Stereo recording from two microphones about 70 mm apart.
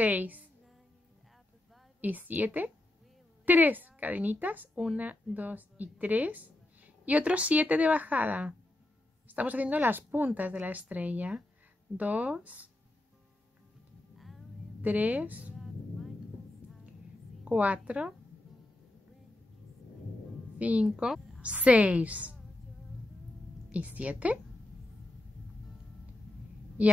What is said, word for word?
seis y siete. tres cadenitas, una, dos y tres. Y otros siete de bajada. Estamos haciendo las puntas de la estrella. dos, tres, cuatro, cinco, seis y siete.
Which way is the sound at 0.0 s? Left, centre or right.
Right.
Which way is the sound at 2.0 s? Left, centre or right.
Right.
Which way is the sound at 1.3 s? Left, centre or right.
Centre.